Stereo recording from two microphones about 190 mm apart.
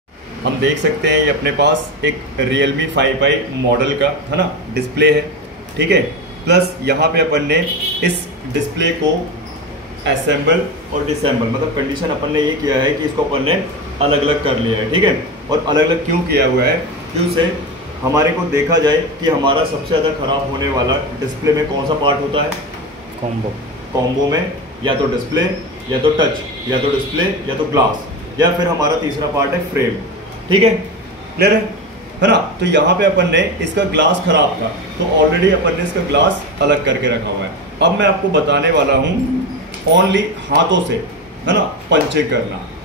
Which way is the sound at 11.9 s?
20° right (ahead or behind).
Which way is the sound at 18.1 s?
15° right (ahead or behind).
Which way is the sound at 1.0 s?
65° right (ahead or behind).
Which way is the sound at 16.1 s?
55° right (ahead or behind).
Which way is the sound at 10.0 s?
65° right (ahead or behind).